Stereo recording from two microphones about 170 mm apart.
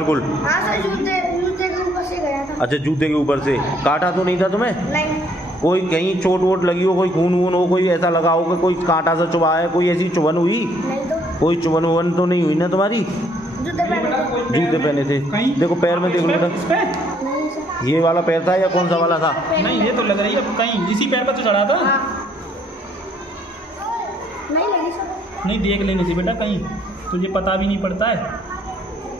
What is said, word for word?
जूते जूते के ऊपर से गया था। अच्छा जूते के ऊपर से, काटा तो नहीं था तुम्हें? नहीं। कोई कहीं चोट वोट लगी हो, कोई खून वून हो, कोई ऐसा लगा होगा, कोई कांटा सा चुभा है, कोई ऐसी चुभन हुई? नहीं तो। कोई चुभन वुभन तो नहीं हुई ना तुम्हारी? जूते पहने थे। जूते पहने थे। देखो पैर में देखो बेटा, ये वाला पैर था या कौन सा वाला था? नहीं ये तो लग रही है कहीं इसी पैर पर तो चढ़ा था। नहीं लगी। नहीं देख लेनी थी बेटा, कहीं तुझे पता भी नहीं पड़ता है।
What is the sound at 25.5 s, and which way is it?
A man's voice, 30° left (ahead or behind).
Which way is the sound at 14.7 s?
20° left (ahead or behind).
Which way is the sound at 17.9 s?
20° left (ahead or behind).